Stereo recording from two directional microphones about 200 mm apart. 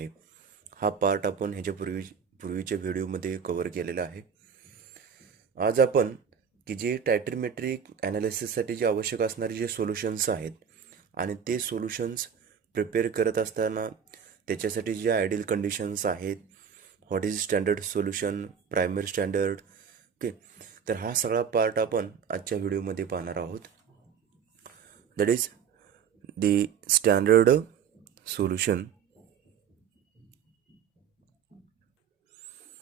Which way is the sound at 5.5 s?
50° right (ahead or behind).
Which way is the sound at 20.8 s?
45° right (ahead or behind).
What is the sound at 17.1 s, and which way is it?
Speech, 45° right (ahead or behind).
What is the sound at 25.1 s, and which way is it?
Speech, 45° right (ahead or behind).